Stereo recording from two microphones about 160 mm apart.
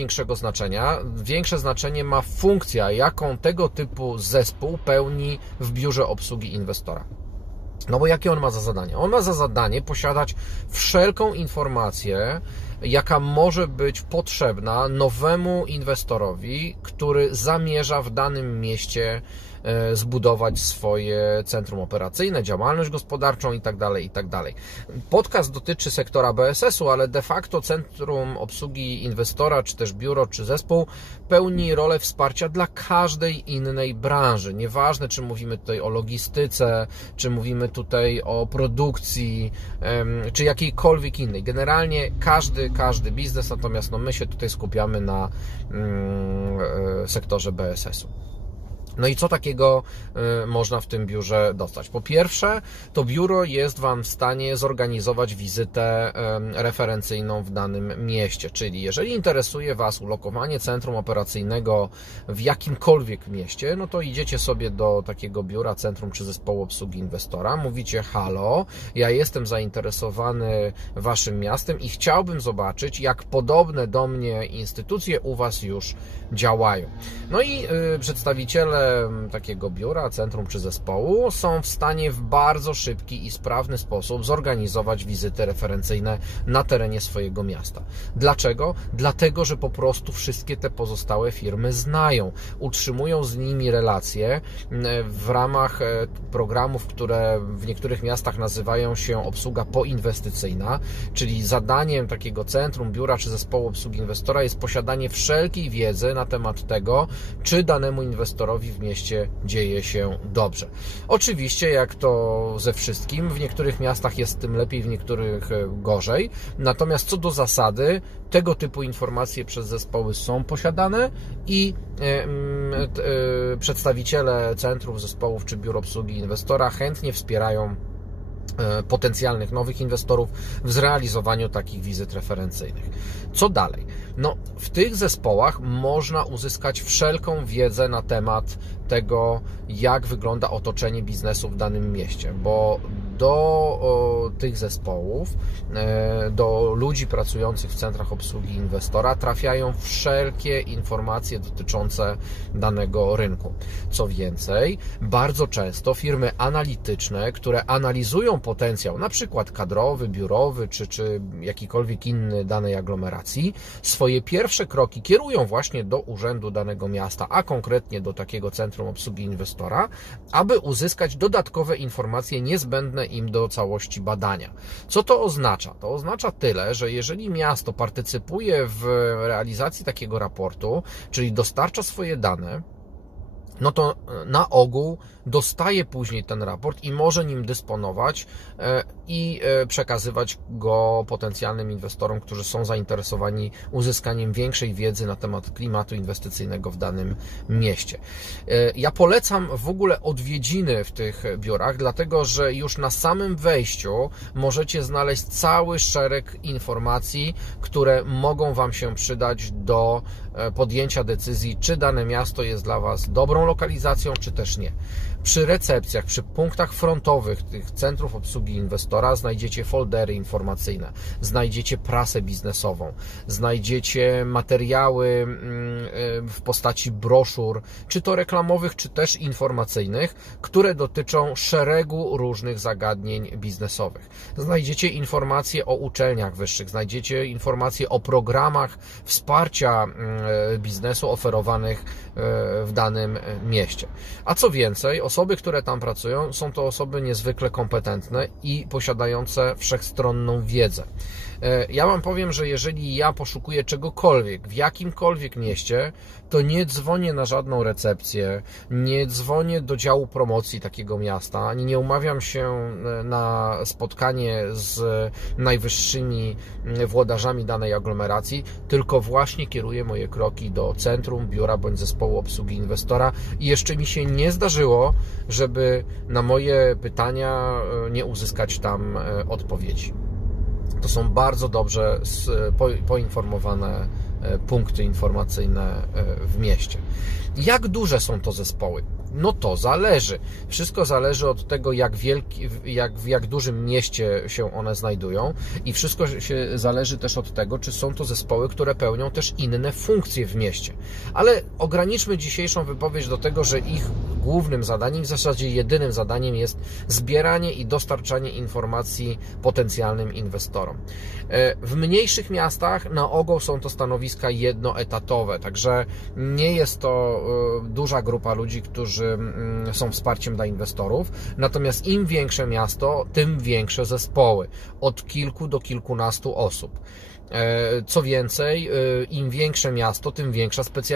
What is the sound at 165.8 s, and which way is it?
Speech, 10° left (ahead or behind).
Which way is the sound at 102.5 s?
5° left (ahead or behind).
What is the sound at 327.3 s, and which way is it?
Speech, 15° left (ahead or behind).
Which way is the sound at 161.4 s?
15° left (ahead or behind).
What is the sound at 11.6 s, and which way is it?
Speech, 5° left (ahead or behind).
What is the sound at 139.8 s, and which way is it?
Speech, 10° left (ahead or behind).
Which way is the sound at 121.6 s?
10° left (ahead or behind).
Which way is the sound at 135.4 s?
5° left (ahead or behind).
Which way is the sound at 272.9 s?
15° left (ahead or behind).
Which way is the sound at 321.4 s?
15° left (ahead or behind).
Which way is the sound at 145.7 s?
15° left (ahead or behind).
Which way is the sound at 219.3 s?
15° left (ahead or behind).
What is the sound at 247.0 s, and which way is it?
Speech, 10° left (ahead or behind).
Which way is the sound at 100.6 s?
10° left (ahead or behind).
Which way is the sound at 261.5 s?
10° left (ahead or behind).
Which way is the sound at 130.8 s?
10° left (ahead or behind).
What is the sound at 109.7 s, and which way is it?
Speech, 10° left (ahead or behind).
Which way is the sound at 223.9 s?
10° left (ahead or behind).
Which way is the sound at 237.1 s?
5° left (ahead or behind).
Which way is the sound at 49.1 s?
10° left (ahead or behind).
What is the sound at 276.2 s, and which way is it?
Speech, 10° left (ahead or behind).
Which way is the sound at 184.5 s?
15° right (ahead or behind).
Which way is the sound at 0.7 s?
15° left (ahead or behind).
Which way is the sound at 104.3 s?
15° left (ahead or behind).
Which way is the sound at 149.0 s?
10° left (ahead or behind).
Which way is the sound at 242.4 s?
15° left (ahead or behind).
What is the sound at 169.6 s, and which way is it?
Speech, 10° left (ahead or behind).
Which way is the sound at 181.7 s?
15° left (ahead or behind).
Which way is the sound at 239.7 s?
10° left (ahead or behind).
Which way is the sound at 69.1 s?
10° left (ahead or behind).